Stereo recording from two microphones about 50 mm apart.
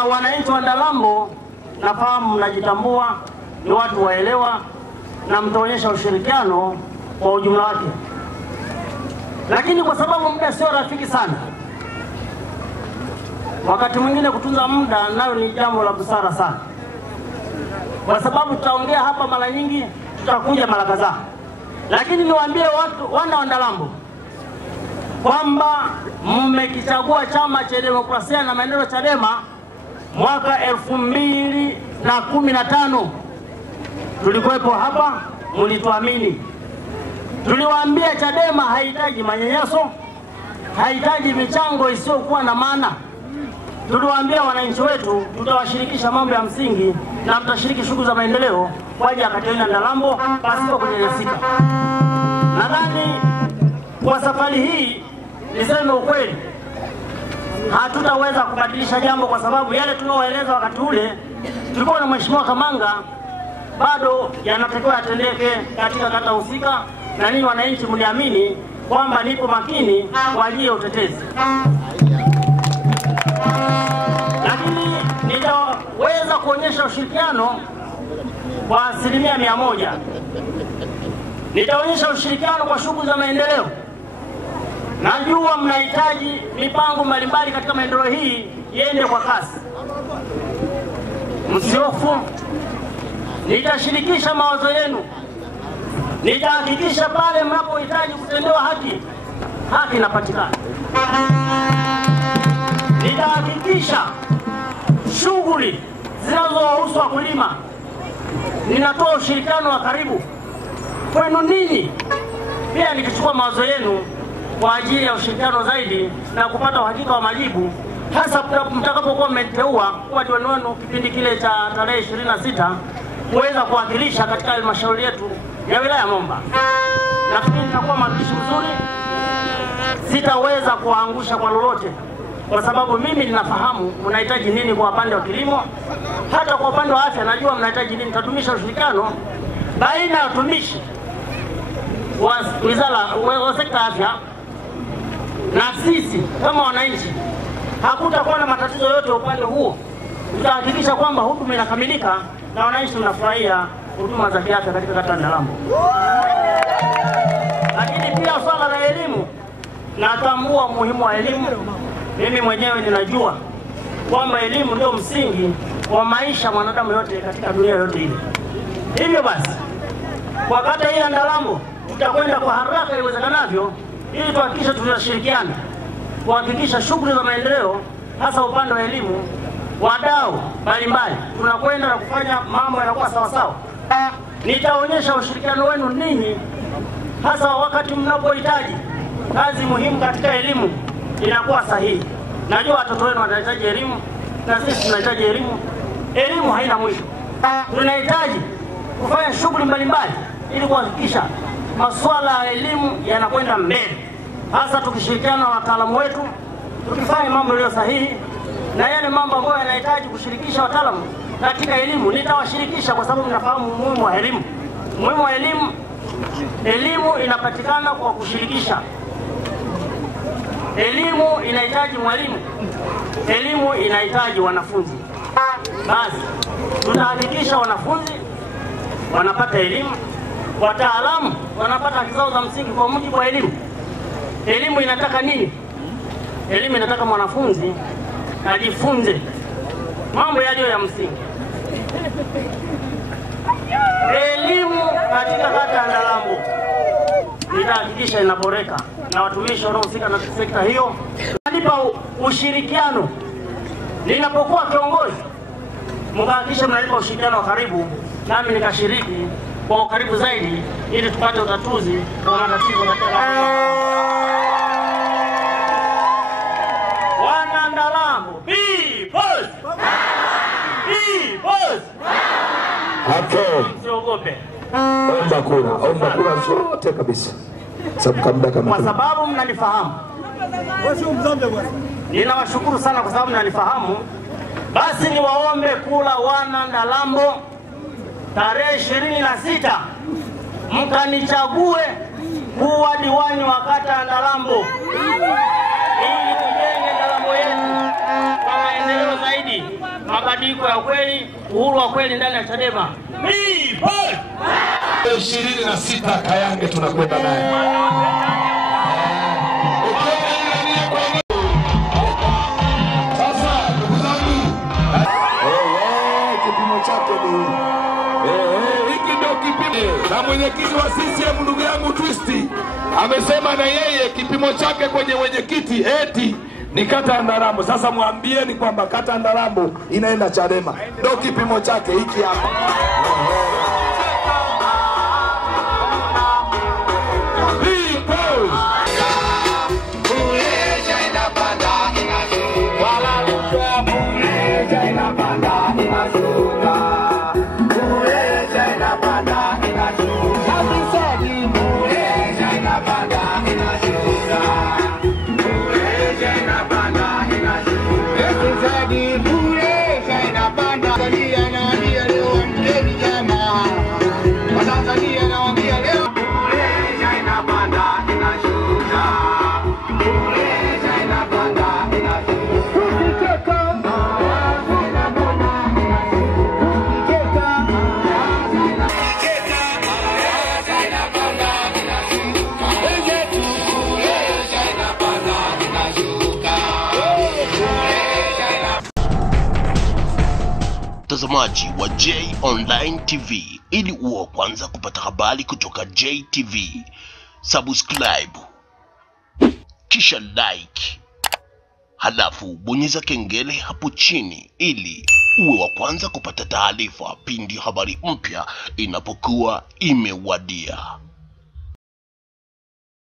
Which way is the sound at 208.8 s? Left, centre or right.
Left.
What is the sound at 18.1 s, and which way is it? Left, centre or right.
A man's voice, left.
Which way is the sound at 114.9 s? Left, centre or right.
Left.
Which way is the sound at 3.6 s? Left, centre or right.
Left.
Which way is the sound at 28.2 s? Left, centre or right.
Left.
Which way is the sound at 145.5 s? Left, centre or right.
Left.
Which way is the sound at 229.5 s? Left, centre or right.
Left.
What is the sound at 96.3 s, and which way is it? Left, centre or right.
A man's voice, left.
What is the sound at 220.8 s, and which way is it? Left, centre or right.
Speech, left.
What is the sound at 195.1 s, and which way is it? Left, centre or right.
A man's voice, left.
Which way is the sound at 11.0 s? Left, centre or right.
Left.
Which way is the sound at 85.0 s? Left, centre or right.
Left.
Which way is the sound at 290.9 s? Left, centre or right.
Left.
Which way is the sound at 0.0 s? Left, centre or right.
Left.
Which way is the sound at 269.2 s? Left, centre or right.
Left.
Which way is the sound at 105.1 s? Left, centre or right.
Left.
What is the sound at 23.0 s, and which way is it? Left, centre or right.
A man's voice, left.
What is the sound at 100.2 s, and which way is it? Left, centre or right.
Music, left.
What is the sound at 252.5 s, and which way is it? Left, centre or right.
A man's voice, left.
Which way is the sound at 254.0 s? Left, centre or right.
Left.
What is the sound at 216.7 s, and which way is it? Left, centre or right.
Speech, left.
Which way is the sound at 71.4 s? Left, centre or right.
Left.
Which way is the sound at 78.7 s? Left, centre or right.
Left.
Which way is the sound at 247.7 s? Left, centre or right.
Left.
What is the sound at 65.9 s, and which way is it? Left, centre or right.
A man's voice, left.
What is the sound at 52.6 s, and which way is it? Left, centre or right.
Music, left.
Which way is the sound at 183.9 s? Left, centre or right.
Left.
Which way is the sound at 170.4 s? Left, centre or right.
Left.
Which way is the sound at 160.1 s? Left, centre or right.
Left.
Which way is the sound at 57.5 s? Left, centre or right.
Left.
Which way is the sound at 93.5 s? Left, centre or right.
Left.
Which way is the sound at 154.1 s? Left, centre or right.
Left.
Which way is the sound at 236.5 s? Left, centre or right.
Left.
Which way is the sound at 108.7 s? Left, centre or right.
Left.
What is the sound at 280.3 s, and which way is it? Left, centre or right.
A man's voice, left.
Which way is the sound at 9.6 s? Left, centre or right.
Left.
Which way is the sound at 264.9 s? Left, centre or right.
Left.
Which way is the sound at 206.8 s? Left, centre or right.
Left.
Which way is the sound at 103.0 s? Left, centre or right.
Left.